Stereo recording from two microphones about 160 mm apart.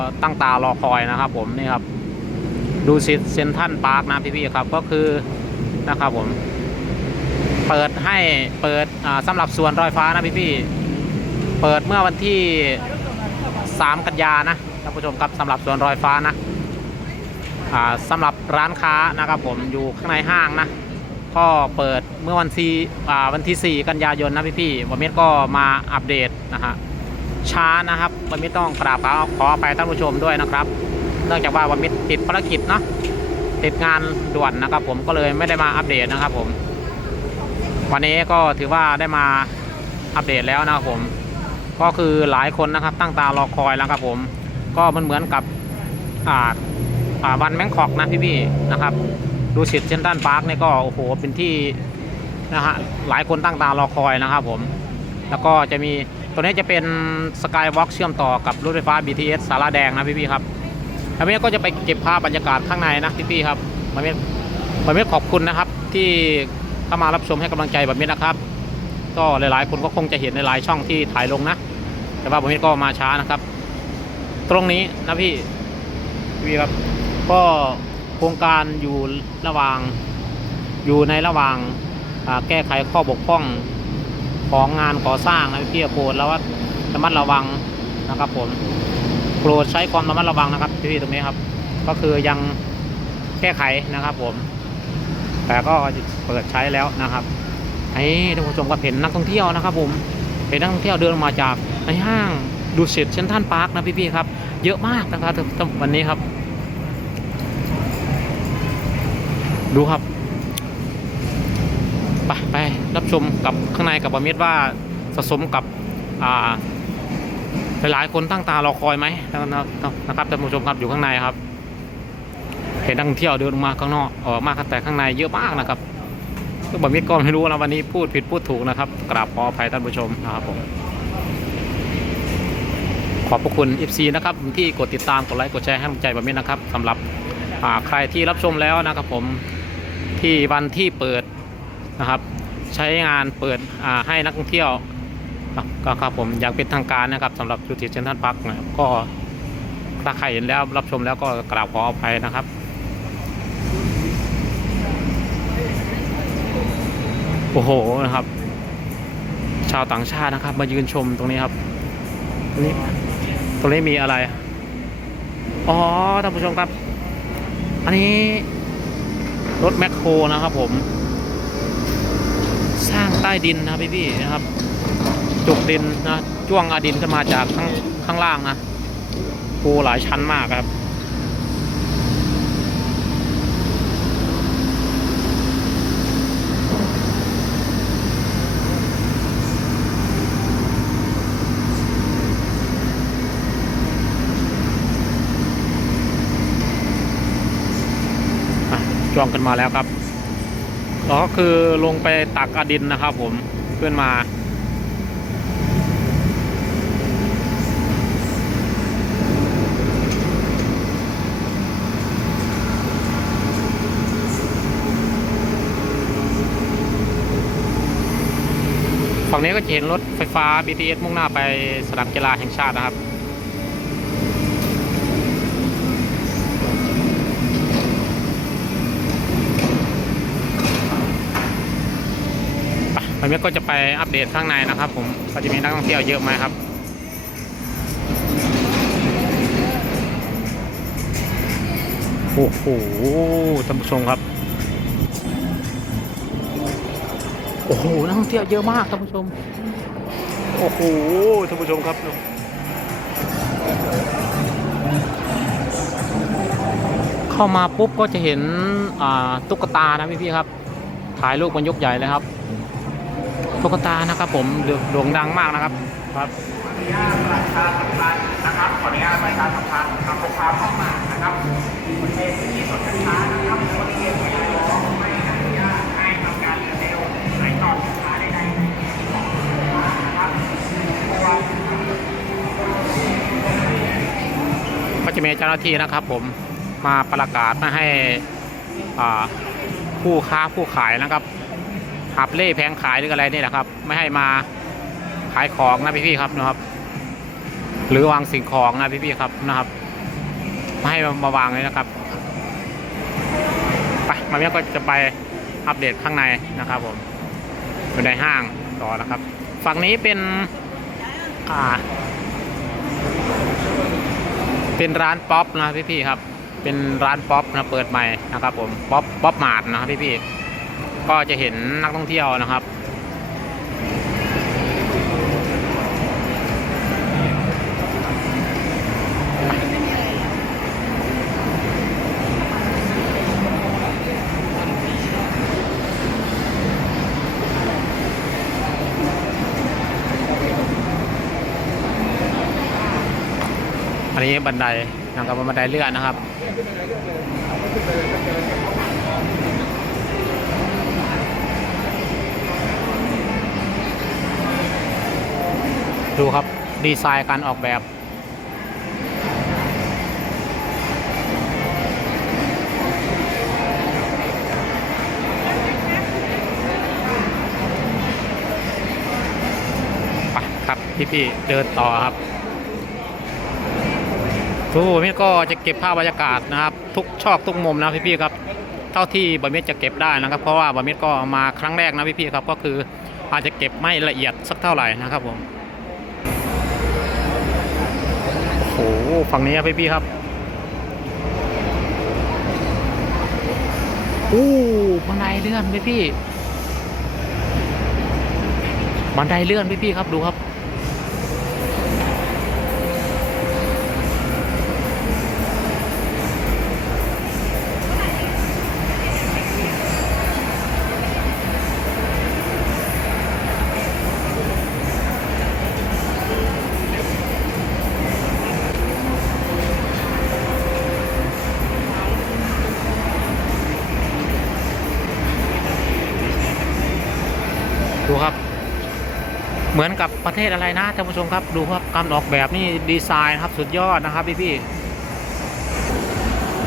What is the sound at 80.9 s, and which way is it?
Speech, centre (ahead or behind).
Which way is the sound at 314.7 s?
5° right (ahead or behind).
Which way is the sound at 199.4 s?
5° right (ahead or behind).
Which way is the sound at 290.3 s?
Centre (ahead or behind).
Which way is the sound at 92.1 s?
5° right (ahead or behind).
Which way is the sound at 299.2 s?
30° left (ahead or behind).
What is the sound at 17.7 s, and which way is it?
Speech, centre (ahead or behind).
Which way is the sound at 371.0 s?
Centre (ahead or behind).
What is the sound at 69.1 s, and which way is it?
Speech, centre (ahead or behind).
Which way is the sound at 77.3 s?
5° right (ahead or behind).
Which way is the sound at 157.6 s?
5° right (ahead or behind).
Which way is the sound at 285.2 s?
Centre (ahead or behind).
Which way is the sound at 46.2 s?
5° left (ahead or behind).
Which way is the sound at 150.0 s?
Centre (ahead or behind).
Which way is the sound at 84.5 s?
Centre (ahead or behind).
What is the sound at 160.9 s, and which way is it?
Speech, 10° right (ahead or behind).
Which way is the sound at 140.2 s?
5° right (ahead or behind).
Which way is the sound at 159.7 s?
10° right (ahead or behind).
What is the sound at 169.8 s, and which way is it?
Speech, 10° right (ahead or behind).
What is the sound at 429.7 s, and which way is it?
Speech, 5° right (ahead or behind).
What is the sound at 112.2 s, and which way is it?
Speech, 5° right (ahead or behind).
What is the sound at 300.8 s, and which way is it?
Speech, centre (ahead or behind).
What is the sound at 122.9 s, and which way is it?
Speech, centre (ahead or behind).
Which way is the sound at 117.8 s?
Centre (ahead or behind).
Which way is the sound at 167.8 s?
15° right (ahead or behind).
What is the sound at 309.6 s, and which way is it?
Speech, 10° right (ahead or behind).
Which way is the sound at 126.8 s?
Centre (ahead or behind).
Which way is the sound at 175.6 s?
5° right (ahead or behind).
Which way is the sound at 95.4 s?
10° right (ahead or behind).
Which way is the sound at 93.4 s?
5° right (ahead or behind).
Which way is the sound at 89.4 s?
5° right (ahead or behind).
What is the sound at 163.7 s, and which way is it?
Speech, 10° right (ahead or behind).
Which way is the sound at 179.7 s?
5° right (ahead or behind).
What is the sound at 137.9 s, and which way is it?
Speech, centre (ahead or behind).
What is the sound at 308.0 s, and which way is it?
Speech, 5° right (ahead or behind).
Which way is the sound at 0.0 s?
Centre (ahead or behind).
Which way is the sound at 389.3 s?
10° right (ahead or behind).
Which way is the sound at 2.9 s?
Centre (ahead or behind).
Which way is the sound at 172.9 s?
Centre (ahead or behind).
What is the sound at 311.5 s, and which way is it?
Speech, 10° left (ahead or behind).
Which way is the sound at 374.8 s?
Centre (ahead or behind).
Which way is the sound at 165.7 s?
15° right (ahead or behind).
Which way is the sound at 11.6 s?
Centre (ahead or behind).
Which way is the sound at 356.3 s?
Centre (ahead or behind).